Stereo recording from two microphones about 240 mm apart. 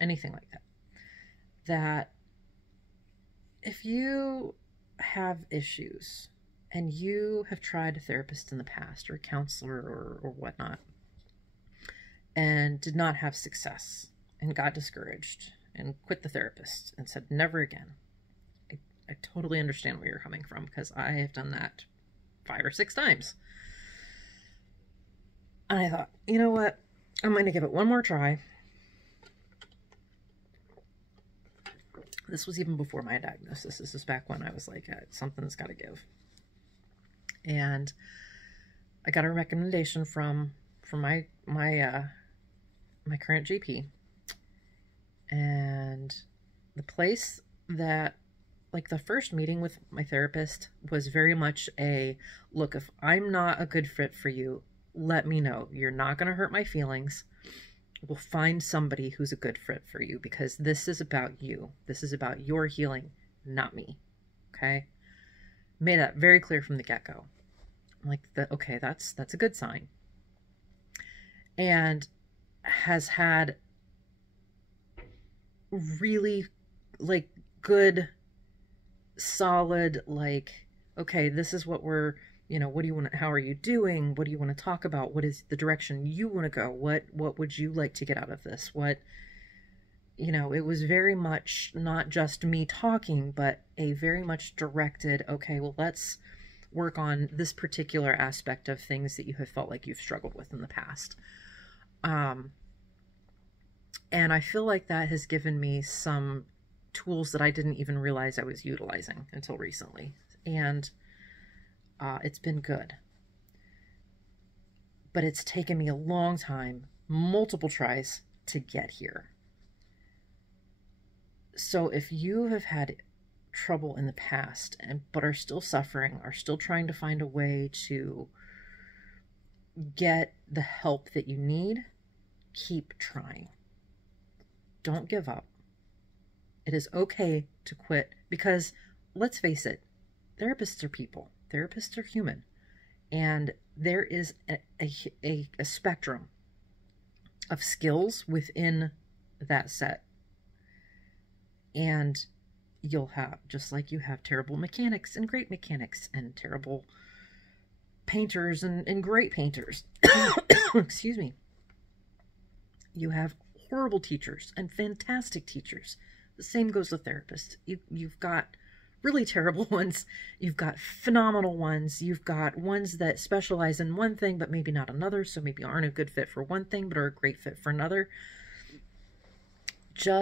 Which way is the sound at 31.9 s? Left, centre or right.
Centre.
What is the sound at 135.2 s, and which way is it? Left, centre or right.
Speech, centre.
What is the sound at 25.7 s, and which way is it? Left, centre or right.
Speech, centre.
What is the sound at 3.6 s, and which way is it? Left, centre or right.
Speech, centre.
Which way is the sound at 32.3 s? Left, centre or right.
Centre.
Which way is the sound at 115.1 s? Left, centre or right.
Centre.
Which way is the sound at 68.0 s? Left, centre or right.
Centre.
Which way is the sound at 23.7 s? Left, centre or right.
Centre.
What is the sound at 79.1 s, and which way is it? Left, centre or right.
Speech, centre.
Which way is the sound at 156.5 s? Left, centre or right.
Centre.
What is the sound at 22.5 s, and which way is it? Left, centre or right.
Speech, centre.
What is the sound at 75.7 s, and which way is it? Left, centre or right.
Speech, centre.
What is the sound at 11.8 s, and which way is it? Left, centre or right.
Speech, centre.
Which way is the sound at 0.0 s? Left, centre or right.
Centre.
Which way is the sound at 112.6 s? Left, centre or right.
Centre.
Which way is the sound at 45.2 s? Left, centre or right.
Centre.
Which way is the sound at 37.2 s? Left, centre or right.
Centre.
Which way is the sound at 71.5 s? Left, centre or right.
Centre.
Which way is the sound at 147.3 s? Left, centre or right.
Centre.